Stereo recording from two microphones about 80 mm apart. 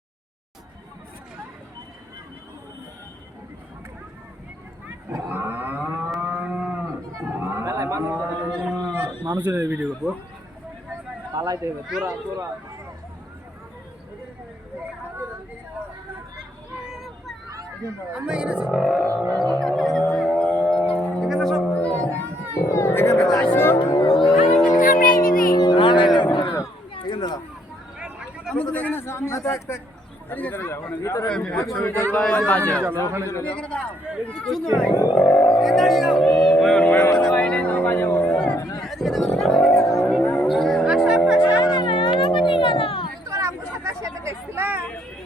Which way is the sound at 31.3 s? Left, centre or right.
Centre.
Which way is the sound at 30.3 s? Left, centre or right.
Left.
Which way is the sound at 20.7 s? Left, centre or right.
Centre.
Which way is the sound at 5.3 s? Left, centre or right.
Right.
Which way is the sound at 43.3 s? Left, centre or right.
Right.